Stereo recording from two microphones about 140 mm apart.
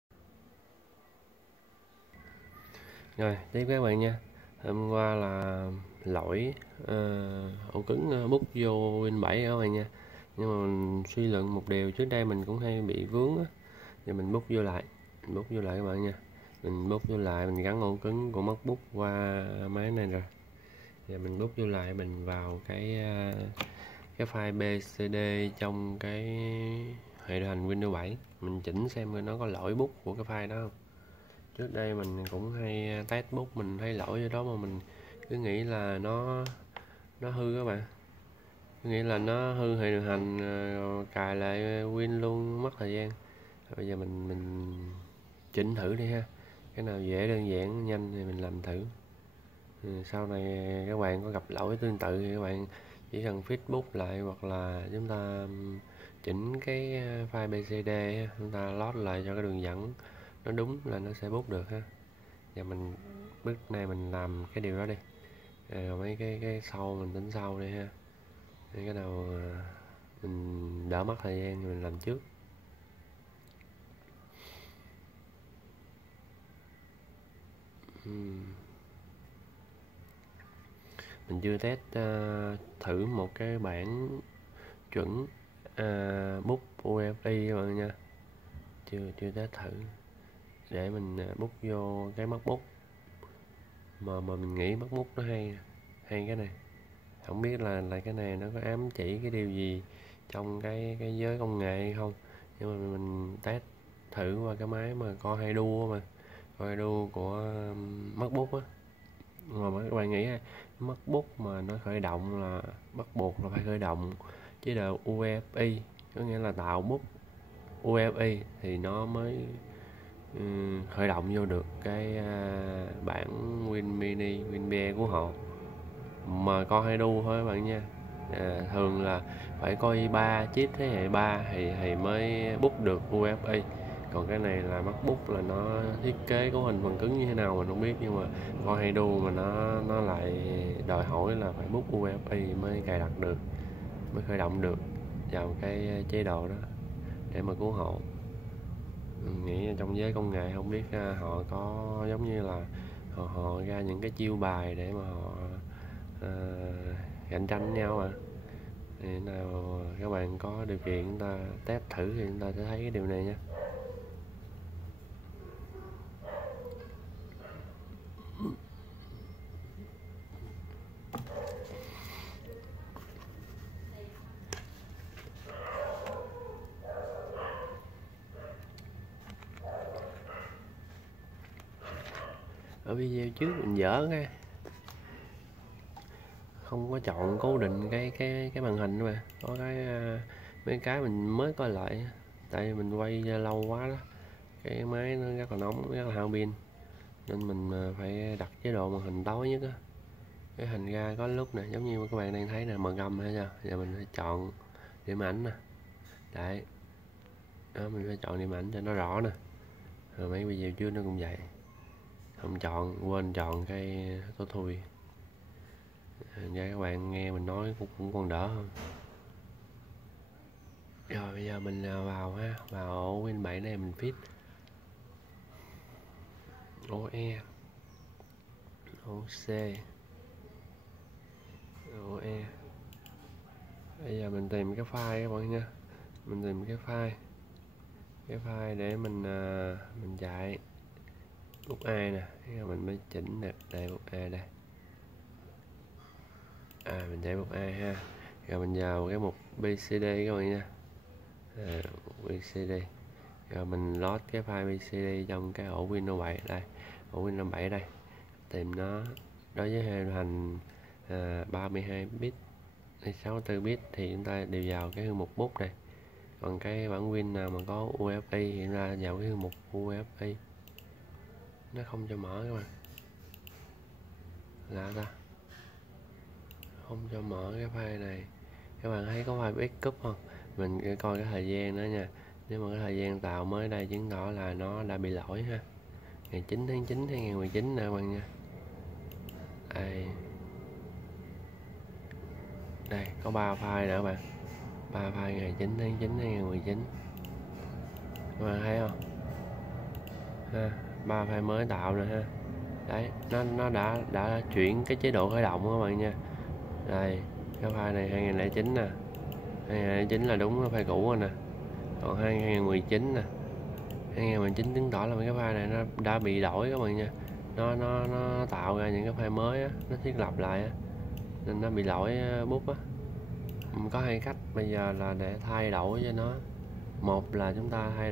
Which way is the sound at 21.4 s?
90° right.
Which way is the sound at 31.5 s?
20° left (ahead or behind).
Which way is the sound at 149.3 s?
Centre (ahead or behind).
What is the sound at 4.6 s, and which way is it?
Speech, 10° right (ahead or behind).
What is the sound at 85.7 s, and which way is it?
Speech, 5° right (ahead or behind).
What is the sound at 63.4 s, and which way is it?
Speech, 10° right (ahead or behind).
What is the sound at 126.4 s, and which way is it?
Speech, 15° right (ahead or behind).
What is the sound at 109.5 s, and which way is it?
Speech, 15° right (ahead or behind).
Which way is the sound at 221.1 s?
Centre (ahead or behind).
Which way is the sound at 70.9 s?
20° right (ahead or behind).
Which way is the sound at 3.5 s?
25° right (ahead or behind).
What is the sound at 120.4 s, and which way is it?
Speech, 10° right (ahead or behind).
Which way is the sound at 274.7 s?
Centre (ahead or behind).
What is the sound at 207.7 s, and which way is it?
Speech, centre (ahead or behind).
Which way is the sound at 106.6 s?
Centre (ahead or behind).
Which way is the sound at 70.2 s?
25° right (ahead or behind).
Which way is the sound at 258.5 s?
10° right (ahead or behind).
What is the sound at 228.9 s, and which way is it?
Speech, 10° right (ahead or behind).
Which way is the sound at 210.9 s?
15° right (ahead or behind).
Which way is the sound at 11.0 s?
30° right (ahead or behind).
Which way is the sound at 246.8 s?
Centre (ahead or behind).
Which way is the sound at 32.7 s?
Centre (ahead or behind).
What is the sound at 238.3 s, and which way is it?
Speech, 10° right (ahead or behind).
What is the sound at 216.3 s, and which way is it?
Speech, 5° right (ahead or behind).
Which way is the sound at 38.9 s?
Centre (ahead or behind).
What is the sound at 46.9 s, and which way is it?
Speech, 15° right (ahead or behind).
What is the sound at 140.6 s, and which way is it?
Speech, 25° right (ahead or behind).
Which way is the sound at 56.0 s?
10° right (ahead or behind).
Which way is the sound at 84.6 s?
10° right (ahead or behind).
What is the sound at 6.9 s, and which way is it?
Speech, 35° right (ahead or behind).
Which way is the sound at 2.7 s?
5° right (ahead or behind).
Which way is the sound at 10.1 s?
5° right (ahead or behind).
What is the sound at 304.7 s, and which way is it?
Speech, centre (ahead or behind).